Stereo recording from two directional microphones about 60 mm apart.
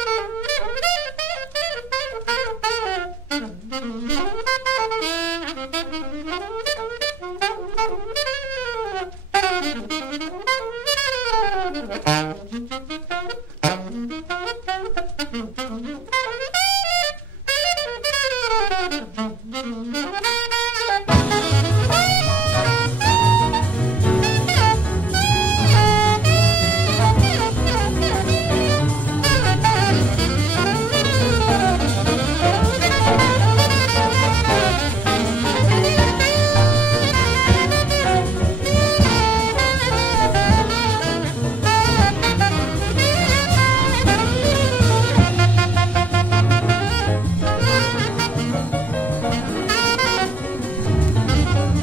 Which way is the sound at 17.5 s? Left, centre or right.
Left.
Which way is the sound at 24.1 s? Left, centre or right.
Left.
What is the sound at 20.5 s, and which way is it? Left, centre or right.
Saxophone, left.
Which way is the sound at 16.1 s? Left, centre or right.
Left.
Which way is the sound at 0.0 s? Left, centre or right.
Left.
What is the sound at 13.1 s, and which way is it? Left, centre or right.
Saxophone, left.